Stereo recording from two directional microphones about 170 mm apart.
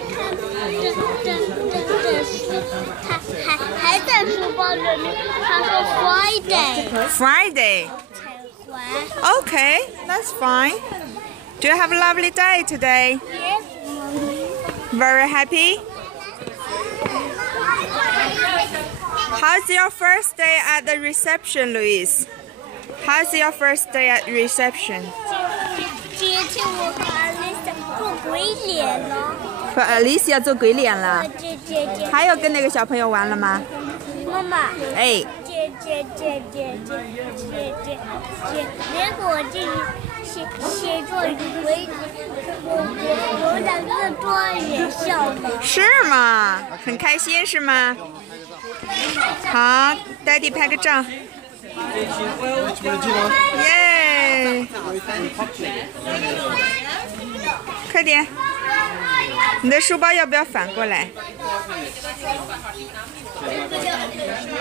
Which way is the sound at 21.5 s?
10° right (ahead or behind).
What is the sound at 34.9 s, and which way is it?
A woman's voice, 30° right (ahead or behind).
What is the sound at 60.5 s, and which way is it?
A woman's voice, 20° right (ahead or behind).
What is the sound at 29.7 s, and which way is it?
A woman's voice, 25° right (ahead or behind).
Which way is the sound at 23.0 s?
10° right (ahead or behind).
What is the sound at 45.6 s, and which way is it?
A woman's voice, 25° right (ahead or behind).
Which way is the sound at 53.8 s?
10° right (ahead or behind).